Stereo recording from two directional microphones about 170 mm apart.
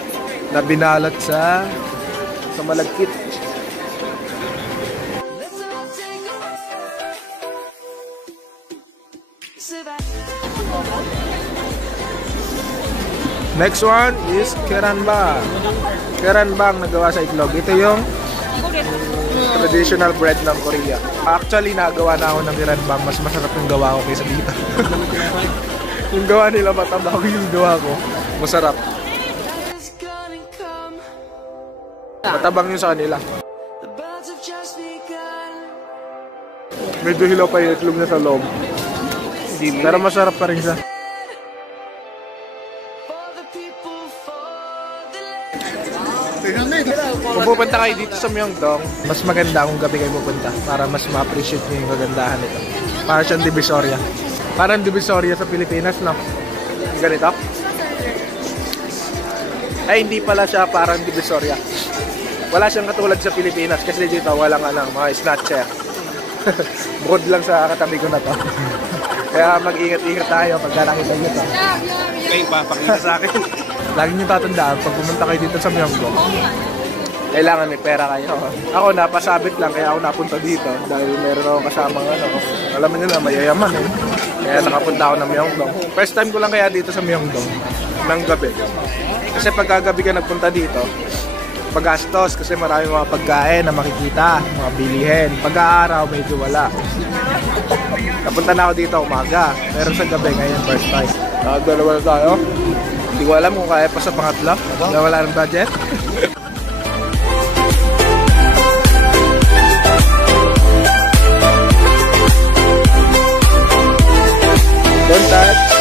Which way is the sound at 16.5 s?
5° right (ahead or behind).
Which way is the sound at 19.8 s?
5° left (ahead or behind).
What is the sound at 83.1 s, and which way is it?
Speech, centre (ahead or behind).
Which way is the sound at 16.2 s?
5° left (ahead or behind).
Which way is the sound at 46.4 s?
90° left.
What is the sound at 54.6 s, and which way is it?
Speech, 5° left (ahead or behind).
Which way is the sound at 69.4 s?
10° right (ahead or behind).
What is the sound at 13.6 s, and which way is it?
Speech, centre (ahead or behind).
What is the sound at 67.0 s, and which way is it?
Speech, 15° right (ahead or behind).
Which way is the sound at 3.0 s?
10° left (ahead or behind).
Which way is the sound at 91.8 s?
Centre (ahead or behind).